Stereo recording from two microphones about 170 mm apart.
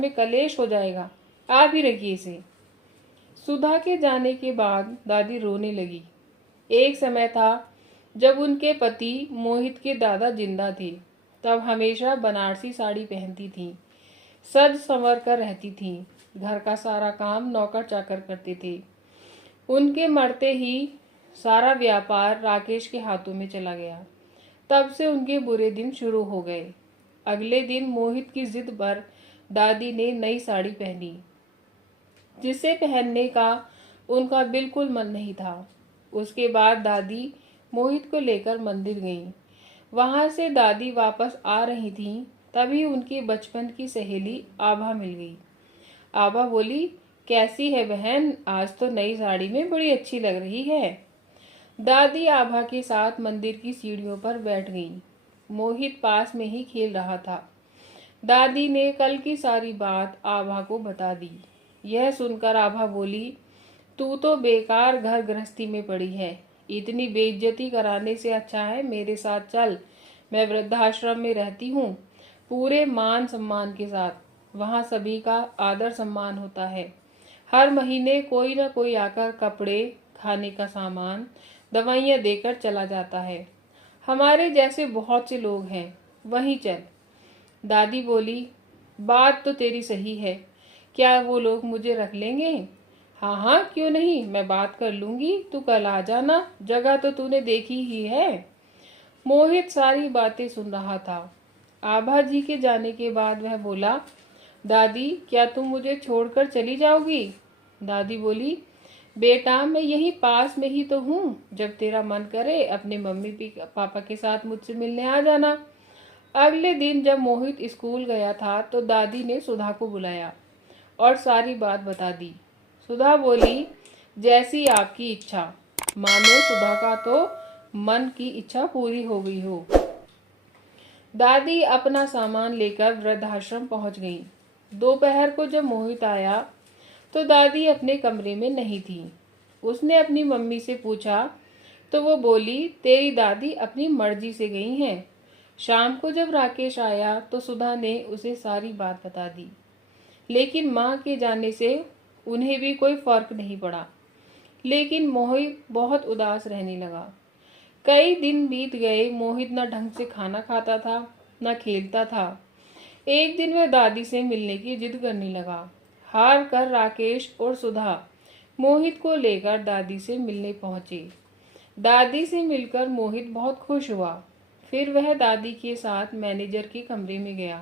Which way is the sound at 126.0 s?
Centre (ahead or behind).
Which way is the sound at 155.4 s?
40° right (ahead or behind).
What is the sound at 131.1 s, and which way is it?
Speech, 40° right (ahead or behind).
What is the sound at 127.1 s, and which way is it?
Speech, 40° right (ahead or behind).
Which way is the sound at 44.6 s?
40° right (ahead or behind).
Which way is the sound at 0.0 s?
40° right (ahead or behind).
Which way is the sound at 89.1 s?
40° right (ahead or behind).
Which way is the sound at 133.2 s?
40° right (ahead or behind).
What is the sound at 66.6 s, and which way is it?
Speech, 45° right (ahead or behind).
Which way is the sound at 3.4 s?
40° right (ahead or behind).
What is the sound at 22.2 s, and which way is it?
A woman's voice, 40° right (ahead or behind).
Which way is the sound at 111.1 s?
40° right (ahead or behind).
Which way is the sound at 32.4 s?
45° right (ahead or behind).